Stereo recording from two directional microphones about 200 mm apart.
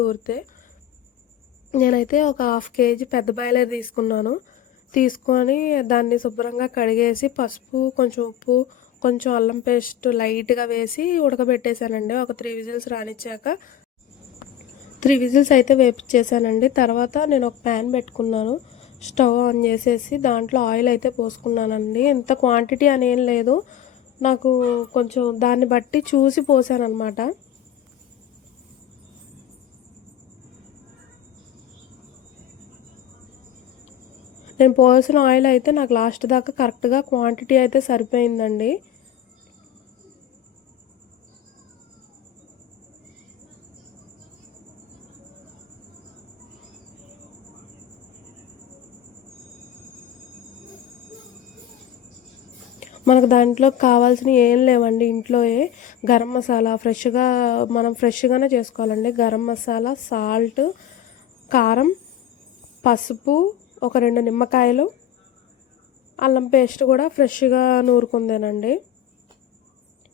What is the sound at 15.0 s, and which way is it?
A woman's voice, 40° left (ahead or behind).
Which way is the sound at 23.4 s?
40° left (ahead or behind).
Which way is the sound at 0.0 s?
45° left (ahead or behind).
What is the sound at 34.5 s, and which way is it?
Speech, 40° left (ahead or behind).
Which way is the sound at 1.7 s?
45° left (ahead or behind).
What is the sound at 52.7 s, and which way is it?
A woman's voice, 35° left (ahead or behind).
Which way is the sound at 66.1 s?
45° left (ahead or behind).